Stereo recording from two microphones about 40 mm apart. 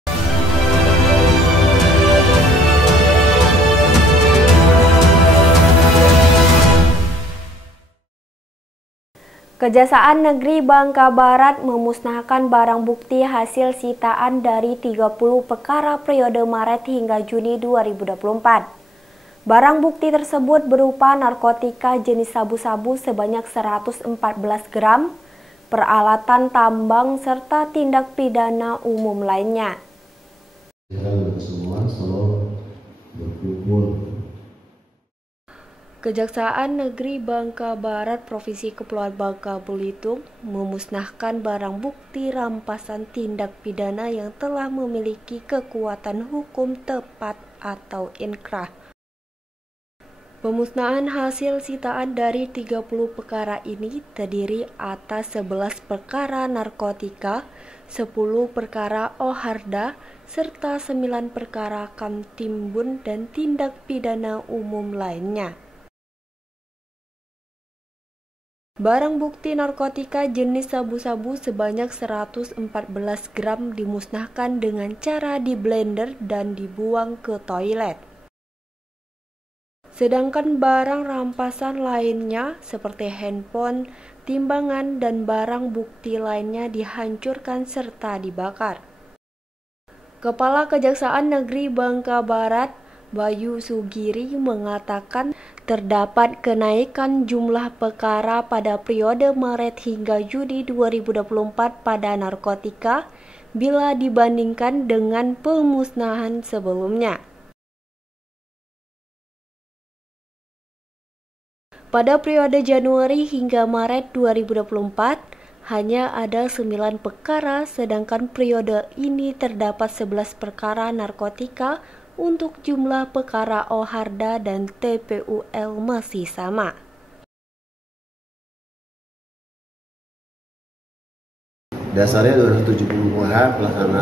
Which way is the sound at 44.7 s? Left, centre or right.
Centre.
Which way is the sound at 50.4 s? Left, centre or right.
Right.